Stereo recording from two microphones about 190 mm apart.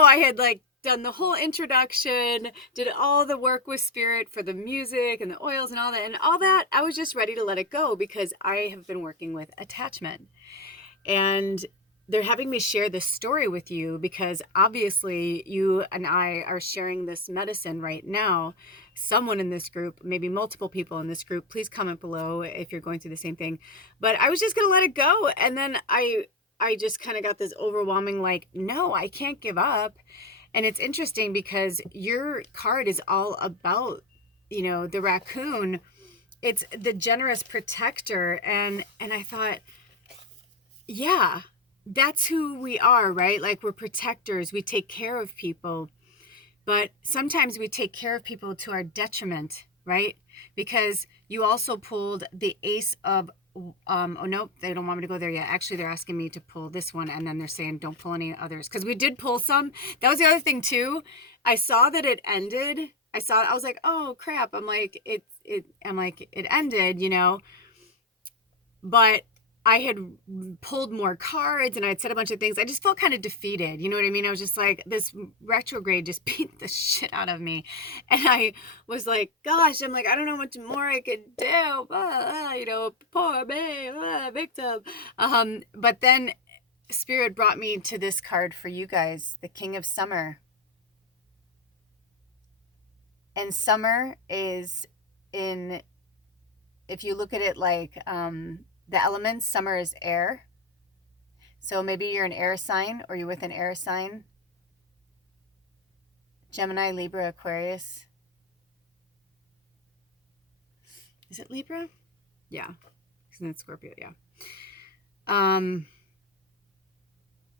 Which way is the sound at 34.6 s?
50° left (ahead or behind).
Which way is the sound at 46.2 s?
45° left (ahead or behind).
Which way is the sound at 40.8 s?
50° left (ahead or behind).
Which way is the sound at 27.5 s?
30° left (ahead or behind).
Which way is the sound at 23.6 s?
50° left (ahead or behind).